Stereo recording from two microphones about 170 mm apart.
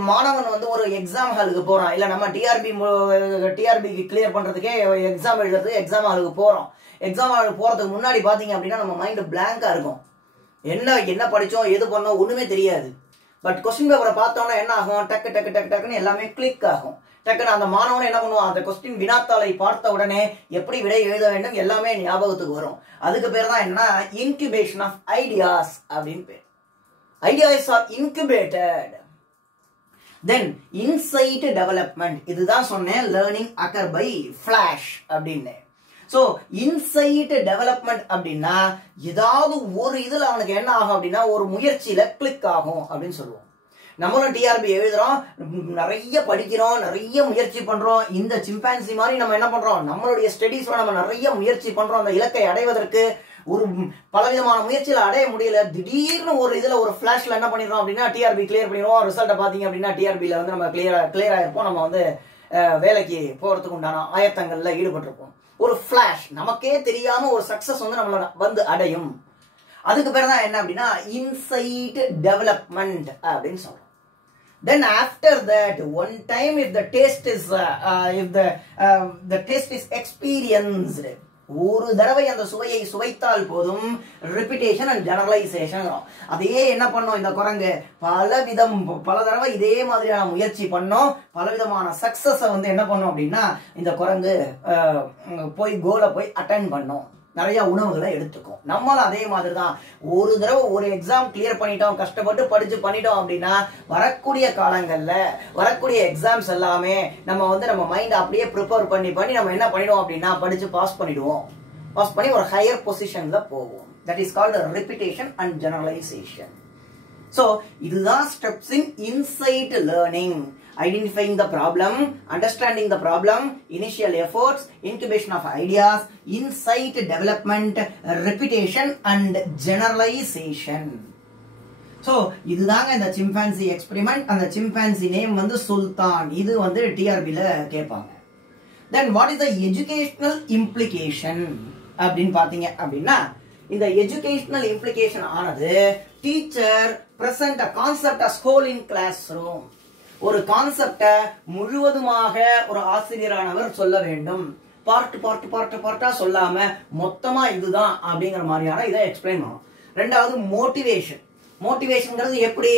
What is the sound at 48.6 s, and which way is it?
Speech, 20° left (ahead or behind).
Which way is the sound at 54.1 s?
20° left (ahead or behind).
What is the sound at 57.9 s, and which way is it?
Speech, 20° left (ahead or behind).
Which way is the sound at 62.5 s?
20° left (ahead or behind).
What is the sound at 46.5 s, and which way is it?
Speech, 20° left (ahead or behind).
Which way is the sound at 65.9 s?
20° left (ahead or behind).